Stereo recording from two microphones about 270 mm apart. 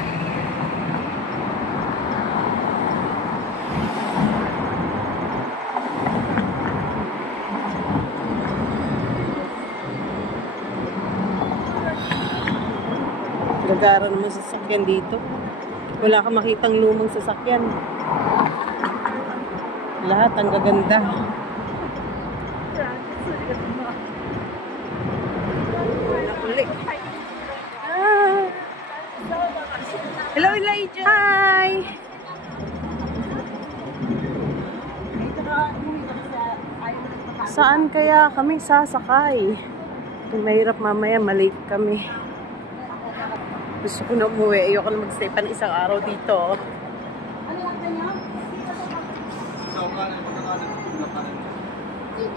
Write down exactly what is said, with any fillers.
Nagara naman sasakyan dito. Wala kang makitang lumang sasakyan. Lahat ang gaganda. Ah. Hello, Elijah. Hi. Saan kaya kami sasakay? Mahirap mamaya, malate kami. Gusto ko na umuwi. Ayoko na mag-stay pa ng isang araw dito.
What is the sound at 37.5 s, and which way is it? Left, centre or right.
Speech, centre.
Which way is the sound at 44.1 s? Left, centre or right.
Centre.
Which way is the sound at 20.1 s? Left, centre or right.
Right.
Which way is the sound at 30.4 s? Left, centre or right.
Centre.